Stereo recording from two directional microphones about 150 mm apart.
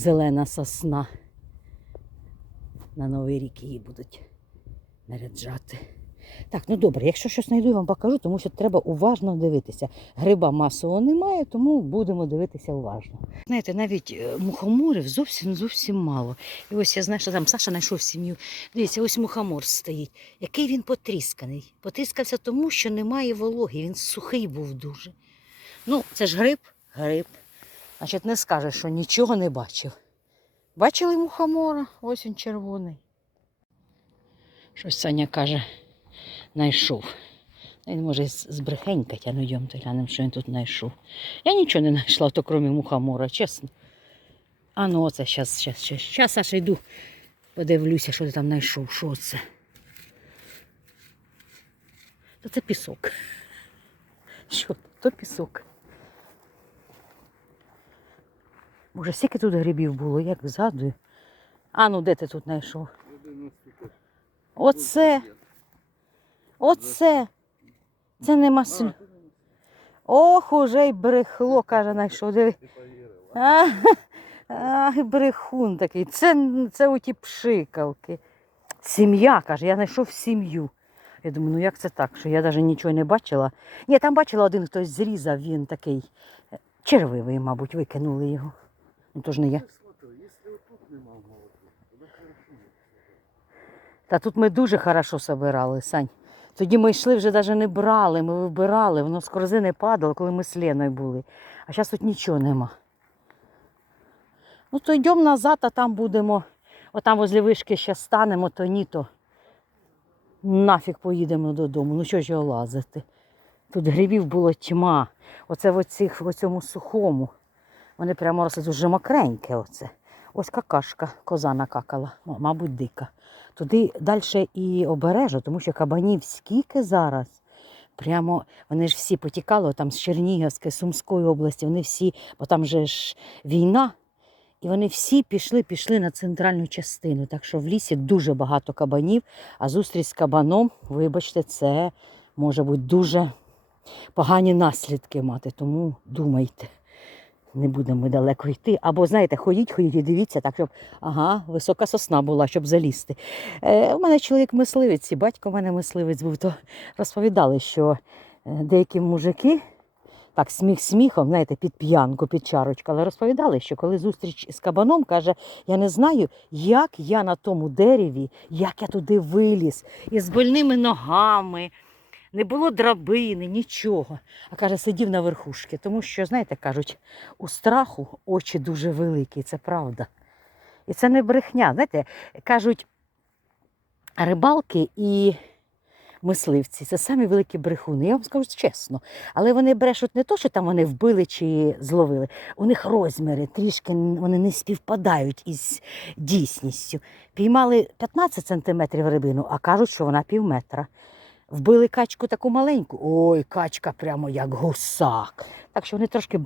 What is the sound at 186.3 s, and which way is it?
Speech, 50° right (ahead or behind).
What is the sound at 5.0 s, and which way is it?
Speech, 10° right (ahead or behind).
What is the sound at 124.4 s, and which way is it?
Speech, 35° right (ahead or behind).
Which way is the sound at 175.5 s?
55° right (ahead or behind).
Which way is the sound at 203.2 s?
65° right (ahead or behind).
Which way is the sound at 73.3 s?
35° right (ahead or behind).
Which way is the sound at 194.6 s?
40° right (ahead or behind).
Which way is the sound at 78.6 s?
10° right (ahead or behind).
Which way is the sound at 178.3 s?
35° right (ahead or behind).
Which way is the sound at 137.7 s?
40° right (ahead or behind).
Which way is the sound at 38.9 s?
35° right (ahead or behind).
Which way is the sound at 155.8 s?
50° right (ahead or behind).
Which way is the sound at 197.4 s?
50° right (ahead or behind).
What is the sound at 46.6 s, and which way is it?
Speech, 90° right.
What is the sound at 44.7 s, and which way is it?
Speech, 50° right (ahead or behind).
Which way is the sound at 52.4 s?
35° right (ahead or behind).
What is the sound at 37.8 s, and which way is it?
Speech, 45° right (ahead or behind).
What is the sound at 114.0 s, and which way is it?
Speech, centre (ahead or behind).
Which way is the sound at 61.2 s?
35° right (ahead or behind).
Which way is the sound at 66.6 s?
30° right (ahead or behind).